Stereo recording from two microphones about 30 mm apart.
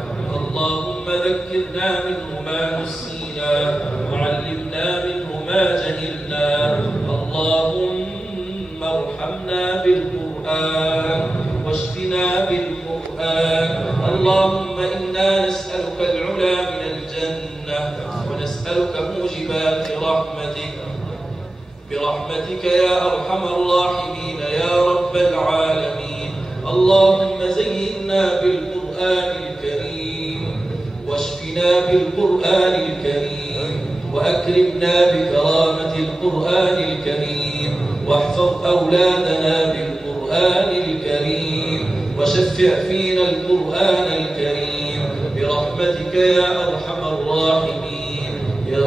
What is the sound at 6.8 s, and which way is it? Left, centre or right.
Mantra, left.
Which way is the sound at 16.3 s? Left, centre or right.
Centre.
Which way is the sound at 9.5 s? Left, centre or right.
Left.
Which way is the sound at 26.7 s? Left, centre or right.
Centre.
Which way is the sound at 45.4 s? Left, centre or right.
Centre.